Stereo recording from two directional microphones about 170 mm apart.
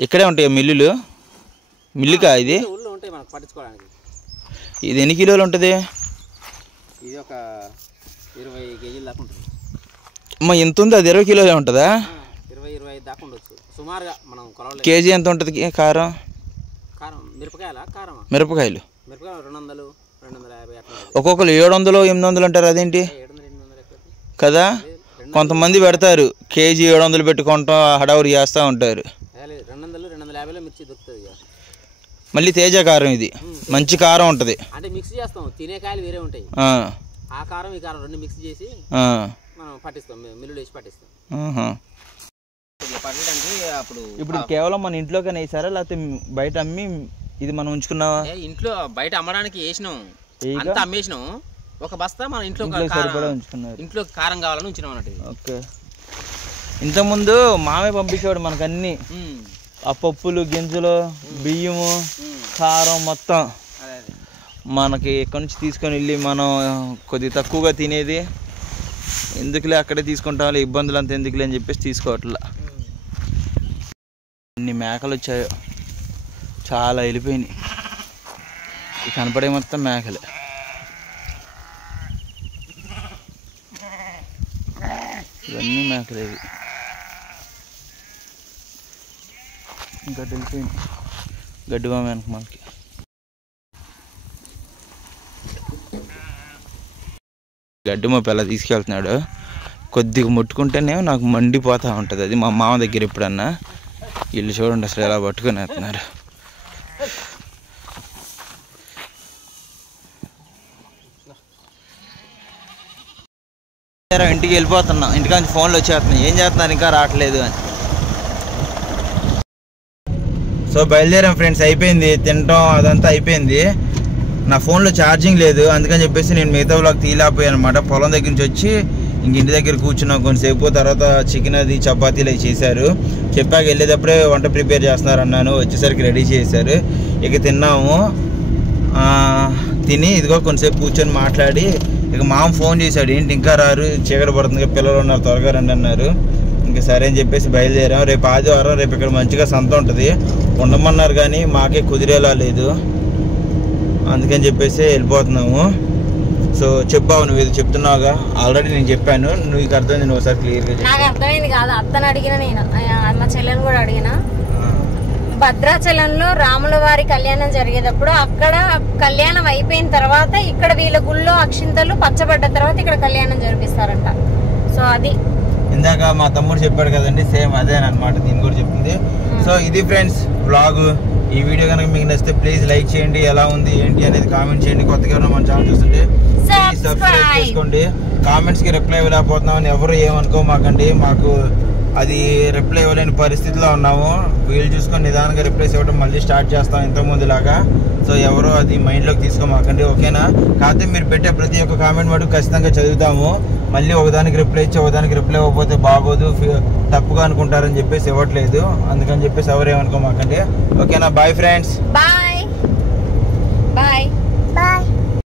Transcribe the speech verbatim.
ఇక్కడే ఉంటాయి మిల్లులు. మిల్లుకా ఇది? ఉంటాయి మనకు పట్టించుకోవడానికి. ఇది ఎన్ని కిలోలు ఉంటుంది? ఇది ఒక ఇరవై కేజీల దాకా ఉంటుంది. అమ్మ ఎంత ఉంది? అది ఇరవై కిలోలే ఉంటుందా? ఇరవై ఇరవై ఐదు దాకా ఉండొచ్చు సుమారుగా. మనం కొలవలేదు. కేజీ ఎంత ఉంటుంది కారం? కారం మిరపకాయలా? కారమా? మిరపకాయలు మిరపకాయలు రెండు వందలు రెండు వందల యాభై అట్లా. ఒక్కొక్కరు ఏడు వందలు ఎనిమిది వందలు అంటారు. అదేంటి కదా? కొంతమంది పెడతారు కేజీ ఏడు వందలు పెట్టుకుంటాం, హడావుడి చేస్తూ ఉంటారు. రెండు వందలు రెండు వందల యాభైలో మిర్చి దొరుకుతుంది. మళ్ళీ తేజ కారం, ఇది మంచి కారం ఉంటుంది. అంటే మిక్స్ చేస్తాం, తినే కాయలు వేరే ఉంటాయి. ఆ కారం ఈ కారం రెండు మిక్స్ చేసి మనం పట్టిస్తాం, మిల్లులో వేసి పట్టిస్తాం. పట్టడానికి అప్పుడు ఇప్పుడు కేవలం మన ఇంట్లోకి వేసారా లేకపోతే బయట అమ్మి ఇది మనం ఉంచుకున్నావా? ఇంట్లో బయట అమ్మడానికి వేసినాం, అంతా అమ్మేసినాం. ఒక బస్తా మన ఇంట్లో ఇంట్లో కారం కావాలని ఉంచినాం అన్నట్టు. ఓకే. ఇంతకుముందు మామే పంపించేవాడు మనకు అన్ని, ఆ పప్పులు గింజలు బియ్యము కారం మొత్తం మనకి ఎక్కడి నుంచి తీసుకొని వెళ్ళి మనం కొద్దిగా తక్కువగా తినేది. ఎందుకులే అక్కడే తీసుకుంటాం, ఇబ్బందులు అంతా ఎందుకులే అని చెప్పేసి తీసుకోవట్లా. ఎన్ని మేకలు వచ్చాయో, చాలా వెళ్ళిపోయినాయి. ఇవి కనపడే మొత్తం మేకలే. ఇవన్నీ మేకలే. ఇవి ఇంకా వెళ్ళిపోయింది గడ్డి బామ వెనక మనకి. గడ్డి మా పిల్ల తీసుకెళ్తున్నాడు. కొద్దిగా ముట్టుకుంటేనే నాకు మండిపోతూ ఉంటుంది. అది మా మామ దగ్గర ఎప్పుడన్నా. వీళ్ళు చూడండి అసలు ఎలా పట్టుకొని వెళ్తున్నారు. ఇంటికి వెళ్ళిపోతున్నా, ఇంటికాంచి ఫోన్లు వచ్చేస్తున్నాయి, ఏం చేస్తున్నారు ఇంకా రావట్లేదు అని. సో బయలుదేరాం ఫ్రెండ్స్. అయిపోయింది తినటం అదంతా అయిపోయింది. నా ఫోన్లో ఛార్జింగ్ లేదు, అందుకని చెప్పేసి నేను మిగతా వ్లాగ్ తీయలేకపోయాను అనమాట. పొలం దగ్గర నుంచి వచ్చి ఇంక ఇంటి దగ్గర కూర్చున్నాం కొంతసేపు. తర్వాత చికెన్ అది చపాతీలు అవి చేశారు. చెప్పాక వెళ్ళేటప్పుడే వంట ప్రిపేర్ చేస్తున్నారు అన్నాను, వచ్చేసరికి రెడీ చేశారు. ఇక తిన్నాము. తిని ఇదిగో కొంతసేపు కూర్చొని మాట్లాడి ఇక మామ ఫోన్ చేశాడు, ఏంటి ఇంకా రారు, చీకటి పడుతుంది, పిల్లలు ఉన్నారు, త్వరగా రండి అన్నారు. ఇంకా సరే అని చెప్పేసి బయలుదేరాం. రేపు ఆదివారం, రేపు ఇక్కడ మంచిగా సంత ఉంటుంది, ఉండమన్నారు కానీ మాకే కుదిరేలా లేదు, అందుకని చెప్పేసి వెళ్ళిపోతున్నాము. సో చెప్పావు, నువ్వు ఇది చెప్తున్నావుగా, ఆల్రెడీ నేను చెప్పాను, నువ్వు ఇక అర్థమైంది, నువ్వు ఒకసారి క్లియర్గా చెప్పు. నాకు అర్థమైంది కాదు, అత్తను అడిగిన, నేను మా చెల్లెని కూడా అడిగిన. భద్రాచలంలో రాముల వారి కళ్యాణం జరిగేటప్పుడు అక్కడ కళ్యాణం అయిపోయిన తర్వాత ఇక్కడ వీళ్ళ గుళ్ళో అక్షింతలు పచ్చబడ్డ తర్వాత ఇక్కడ కళ్యాణం జరిపిస్తారంట. సో అది ఇందాక మా తమ్ముడు చెప్పాడు కదండి, సేమ్ అదేనమాట దీని కూడా చెప్పింది. సో ఇది ఫ్రెండ్స్ వ్లాగ్. ఈ వీడియో కనుక మీకు నచ్చితే ప్లీజ్ లైక్ చేయండి, ఎలా ఉంది ఏంటి అనేది కామెంట్ చేయండి. కొత్తగా మన ఛానల్ చూస్తుంటే సబ్స్క్రైబ్ చేసుకోండి. కామెంట్స్ కి రిప్లై ఇవ్వలేకపోతున్నామని ఎవరు ఏమనుకోమాకండి, మాకు అది రిప్లై ఇవ్వలేని పరిస్థితిలో ఉన్నాము. వీళ్ళు చూసుకొని నిదానంగా రిప్లైస్ ఇవ్వడం మళ్ళీ స్టార్ట్ చేస్తాం ఇంతకుముందు లాగా. సో ఎవరు అది మైండ్లోకి తీసుకోమాకండి, ఓకేనా? కాకపోతే మీరు పెట్టే ప్రతి ఒక్క కామెంట్ మటుకు ఖచ్చితంగా చదువుతాము. మళ్ళీ ఒకదానికి రిప్లై ఇచ్చి ఒకదానికి రిప్లై ఇవ్వకపోతే బాగోదు, తప్పుగా అనుకుంటారని చెప్పేసి ఇవ్వట్లేదు, అందుకని చెప్పేసి ఎవరు ఏమనుకోమాకండి, ఓకేనా? Bye friends. Bye bye bye.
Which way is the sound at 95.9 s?
70° left (ahead or behind).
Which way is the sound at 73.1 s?
5° right (ahead or behind).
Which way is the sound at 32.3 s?
Centre (ahead or behind).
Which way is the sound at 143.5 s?
Centre (ahead or behind).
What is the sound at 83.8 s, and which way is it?
Goat, 40° right (ahead or behind).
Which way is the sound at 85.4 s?
50° left (ahead or behind).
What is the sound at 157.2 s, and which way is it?
Speech, 35° right (ahead or behind).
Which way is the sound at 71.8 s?
10° right (ahead or behind).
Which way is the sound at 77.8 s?
25° right (ahead or behind).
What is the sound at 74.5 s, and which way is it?
Speech, 10° right (ahead or behind).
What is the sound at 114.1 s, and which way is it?
Speech, 5° right (ahead or behind).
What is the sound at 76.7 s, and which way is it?
Speech, 10° right (ahead or behind).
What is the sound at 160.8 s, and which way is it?
Speech, 50° left (ahead or behind).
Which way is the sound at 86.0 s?
10° right (ahead or behind).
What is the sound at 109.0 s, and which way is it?
Insect, 10° left (ahead or behind).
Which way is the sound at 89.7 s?
15° right (ahead or behind).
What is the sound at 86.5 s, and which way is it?
Sheep, 10° left (ahead or behind).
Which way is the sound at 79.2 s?
10° right (ahead or behind).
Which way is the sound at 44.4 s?
10° right (ahead or behind).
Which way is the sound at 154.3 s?
5° right (ahead or behind).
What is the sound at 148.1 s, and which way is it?
Speech, 10° right (ahead or behind).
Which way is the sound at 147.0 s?
45° right (ahead or behind).